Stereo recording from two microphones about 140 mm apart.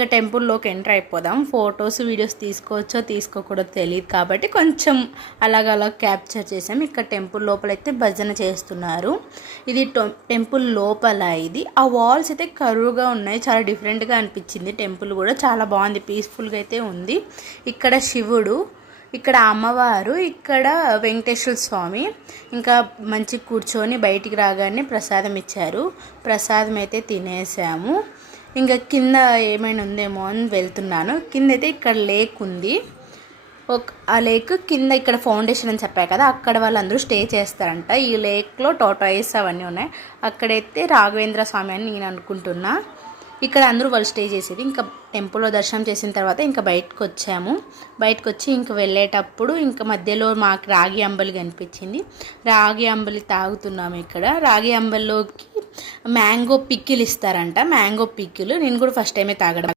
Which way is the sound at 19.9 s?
20° right (ahead or behind).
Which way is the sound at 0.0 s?
35° right (ahead or behind).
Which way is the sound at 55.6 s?
35° right (ahead or behind).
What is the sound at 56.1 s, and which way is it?
A woman's voice, 35° right (ahead or behind).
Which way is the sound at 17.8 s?
25° right (ahead or behind).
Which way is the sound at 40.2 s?
15° right (ahead or behind).